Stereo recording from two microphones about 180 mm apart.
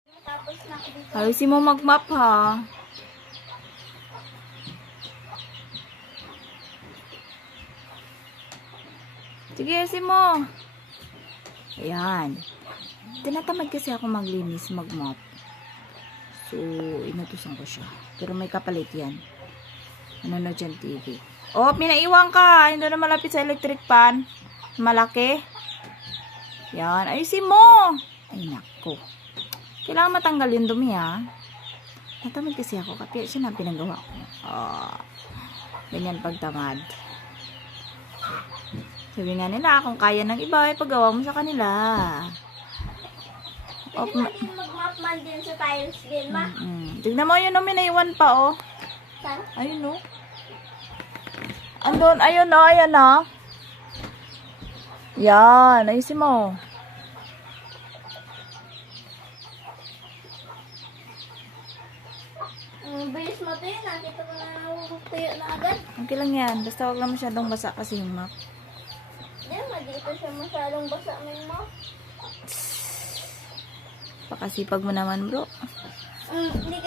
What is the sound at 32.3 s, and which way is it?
Speech, 15° left (ahead or behind).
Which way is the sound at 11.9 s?
10° left (ahead or behind).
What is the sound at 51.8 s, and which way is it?
Speech, 20° left (ahead or behind).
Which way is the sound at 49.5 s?
25° left (ahead or behind).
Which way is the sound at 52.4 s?
10° right (ahead or behind).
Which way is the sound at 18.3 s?
15° left (ahead or behind).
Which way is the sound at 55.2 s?
20° right (ahead or behind).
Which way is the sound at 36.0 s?
20° left (ahead or behind).